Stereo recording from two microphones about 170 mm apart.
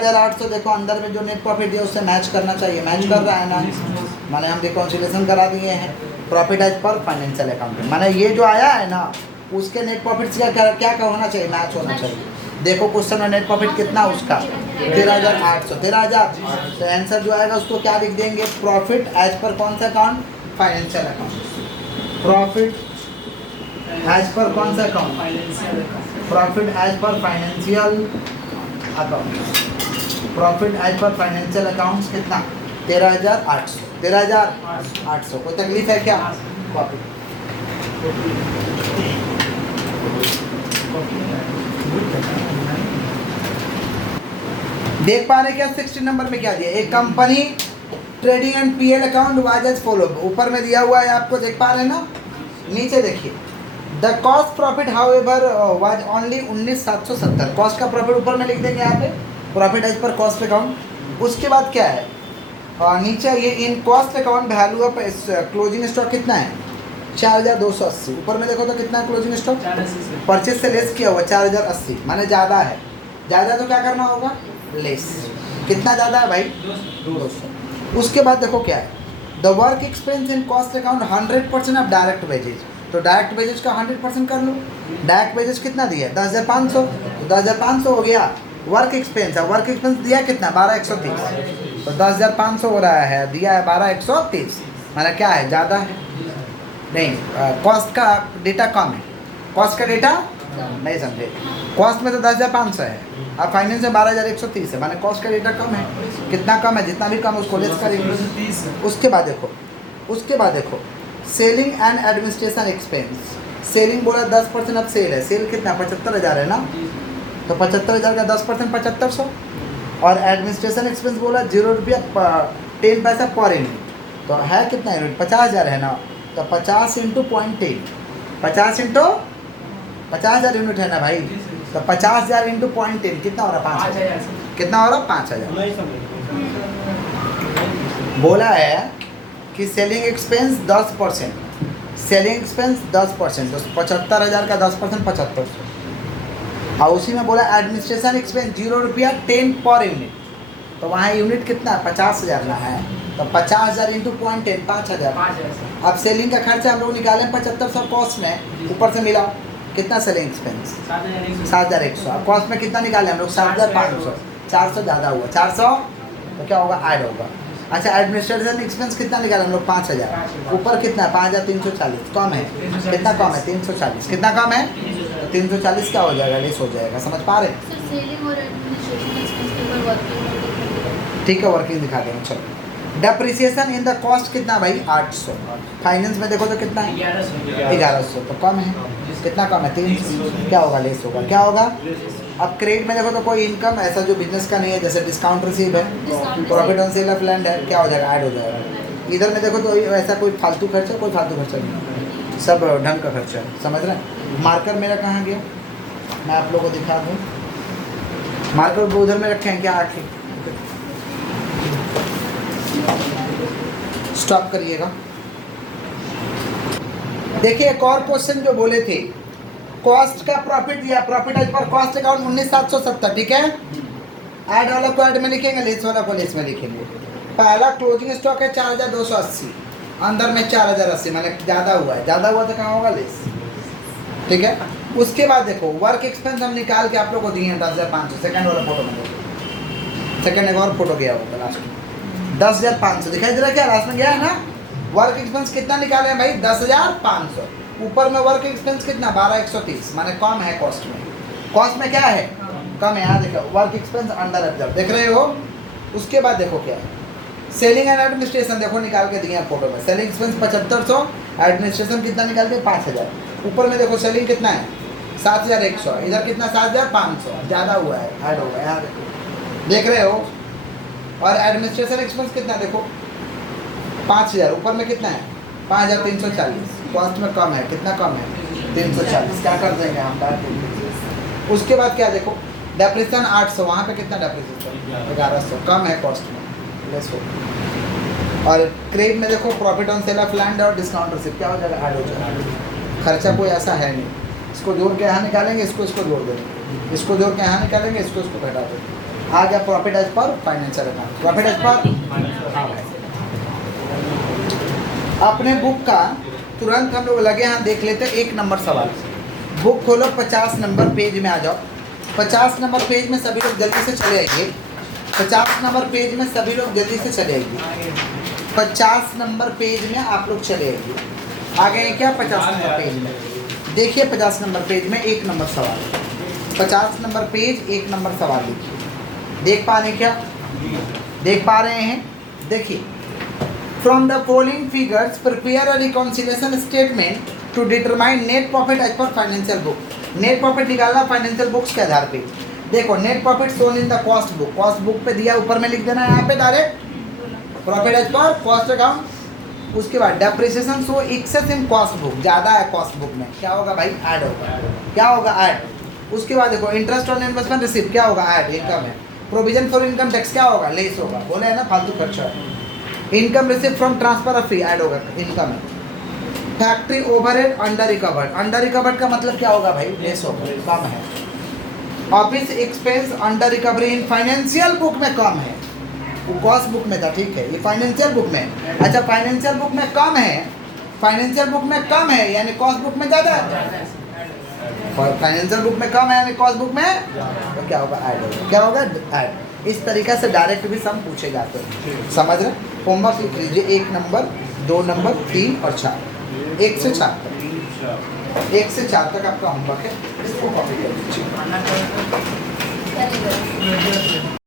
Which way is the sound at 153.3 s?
25° left (ahead or behind).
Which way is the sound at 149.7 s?
Centre (ahead or behind).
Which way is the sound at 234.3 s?
30° right (ahead or behind).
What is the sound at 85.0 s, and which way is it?
A woman's voice, 25° left (ahead or behind).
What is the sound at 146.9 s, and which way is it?
A man's voice, 25° left (ahead or behind).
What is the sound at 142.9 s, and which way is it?
A man's voice, 20° left (ahead or behind).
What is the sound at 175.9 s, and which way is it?
A man's voice, 20° left (ahead or behind).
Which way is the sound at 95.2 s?
5° left (ahead or behind).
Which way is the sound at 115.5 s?
15° left (ahead or behind).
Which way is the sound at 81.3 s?
25° left (ahead or behind).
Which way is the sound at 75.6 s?
25° left (ahead or behind).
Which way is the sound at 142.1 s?
15° left (ahead or behind).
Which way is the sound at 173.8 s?
5° left (ahead or behind).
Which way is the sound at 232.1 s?
30° right (ahead or behind).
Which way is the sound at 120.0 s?
10° left (ahead or behind).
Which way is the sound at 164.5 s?
35° left (ahead or behind).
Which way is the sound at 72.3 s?
30° left (ahead or behind).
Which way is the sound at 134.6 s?
Centre (ahead or behind).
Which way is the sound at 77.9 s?
30° left (ahead or behind).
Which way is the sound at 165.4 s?
20° left (ahead or behind).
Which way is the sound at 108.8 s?
25° left (ahead or behind).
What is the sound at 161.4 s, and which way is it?
A man's voice, 20° left (ahead or behind).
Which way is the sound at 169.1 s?
25° left (ahead or behind).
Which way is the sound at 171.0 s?
30° left (ahead or behind).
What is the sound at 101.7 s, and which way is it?
Speech, 5° right (ahead or behind).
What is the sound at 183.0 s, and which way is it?
A woman's voice, 10° left (ahead or behind).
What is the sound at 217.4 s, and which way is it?
A man's voice, 20° right (ahead or behind).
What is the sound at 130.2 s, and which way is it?
A woman's voice, 25° left (ahead or behind).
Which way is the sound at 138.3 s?
Centre (ahead or behind).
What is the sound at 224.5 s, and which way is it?
A man's voice, 25° right (ahead or behind).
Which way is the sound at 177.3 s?
35° left (ahead or behind).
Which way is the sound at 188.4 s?
25° left (ahead or behind).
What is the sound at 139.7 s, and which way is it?
A woman's voice, centre (ahead or behind).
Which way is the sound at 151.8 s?
10° left (ahead or behind).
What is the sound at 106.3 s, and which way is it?
Speech, 10° left (ahead or behind).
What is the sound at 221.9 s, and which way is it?
A man's voice, 25° right (ahead or behind).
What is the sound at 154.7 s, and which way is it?
A woman's voice, 40° left (ahead or behind).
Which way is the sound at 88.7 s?
15° left (ahead or behind).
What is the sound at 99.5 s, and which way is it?
Speech, 10° left (ahead or behind).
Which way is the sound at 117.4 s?
30° left (ahead or behind).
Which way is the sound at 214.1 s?
30° left (ahead or behind).